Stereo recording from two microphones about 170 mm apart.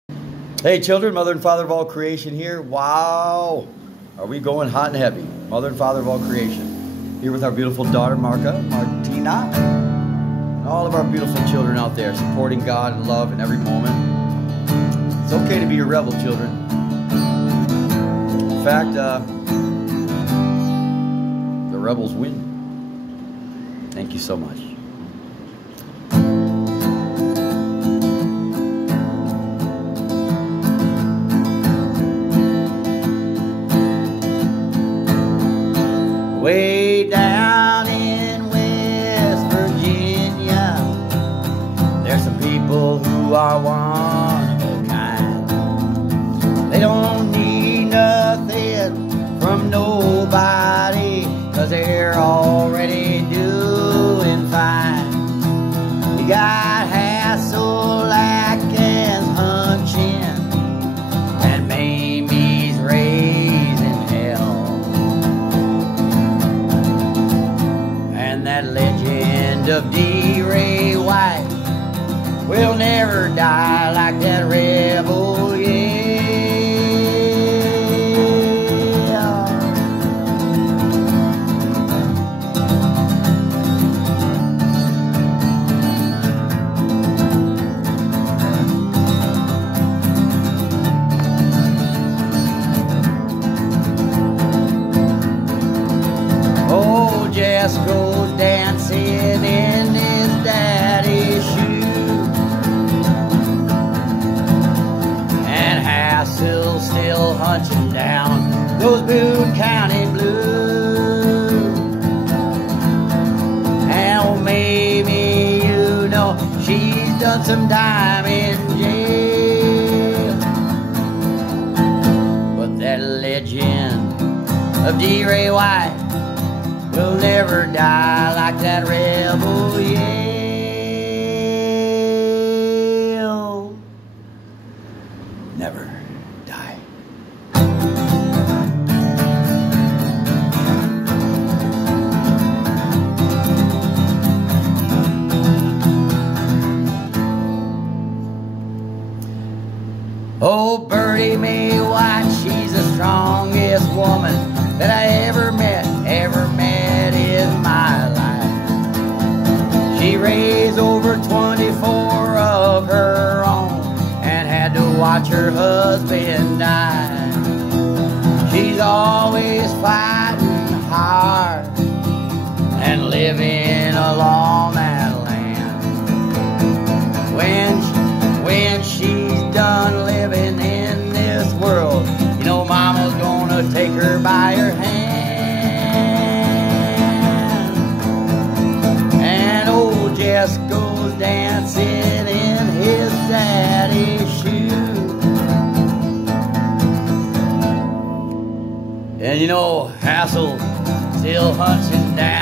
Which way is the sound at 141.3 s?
5° right (ahead or behind).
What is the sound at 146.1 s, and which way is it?
Music, 20° right (ahead or behind).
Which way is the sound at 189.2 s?
10° left (ahead or behind).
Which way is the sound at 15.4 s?
10° left (ahead or behind).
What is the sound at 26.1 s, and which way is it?
Music, 5° right (ahead or behind).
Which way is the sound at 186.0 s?
10° left (ahead or behind).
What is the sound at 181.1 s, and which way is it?
Music, 15° left (ahead or behind).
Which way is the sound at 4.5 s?
5° left (ahead or behind).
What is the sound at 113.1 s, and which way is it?
Music, 20° right (ahead or behind).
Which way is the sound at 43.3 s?
15° left (ahead or behind).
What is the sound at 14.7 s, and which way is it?
Music, 5° right (ahead or behind).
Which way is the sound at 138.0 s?
25° right (ahead or behind).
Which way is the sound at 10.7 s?
15° left (ahead or behind).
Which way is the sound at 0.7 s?
10° left (ahead or behind).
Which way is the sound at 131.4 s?
15° left (ahead or behind).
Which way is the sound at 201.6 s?
10° left (ahead or behind).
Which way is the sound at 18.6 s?
10° left (ahead or behind).